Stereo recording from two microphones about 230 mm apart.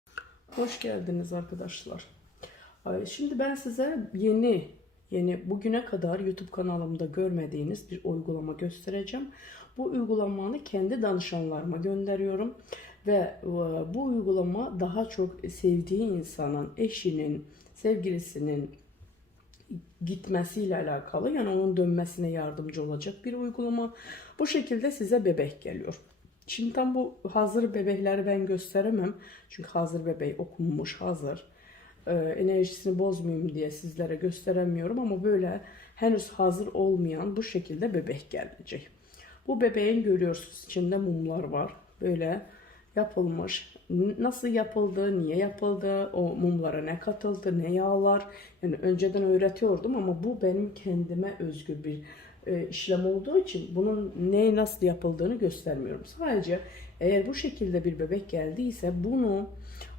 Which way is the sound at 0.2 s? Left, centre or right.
Left.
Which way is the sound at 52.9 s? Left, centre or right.
Left.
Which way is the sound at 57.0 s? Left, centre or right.
Left.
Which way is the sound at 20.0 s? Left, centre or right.
Left.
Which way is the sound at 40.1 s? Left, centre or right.
Left.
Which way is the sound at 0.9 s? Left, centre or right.
Left.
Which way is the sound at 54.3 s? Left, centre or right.
Left.